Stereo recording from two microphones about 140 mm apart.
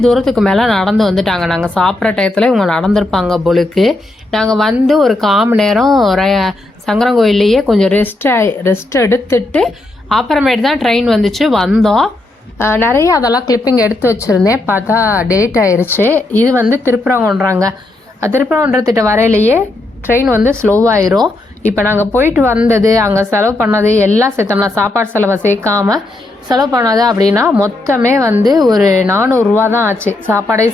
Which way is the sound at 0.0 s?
5° left (ahead or behind).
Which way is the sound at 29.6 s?
15° right (ahead or behind).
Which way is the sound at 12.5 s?
15° left (ahead or behind).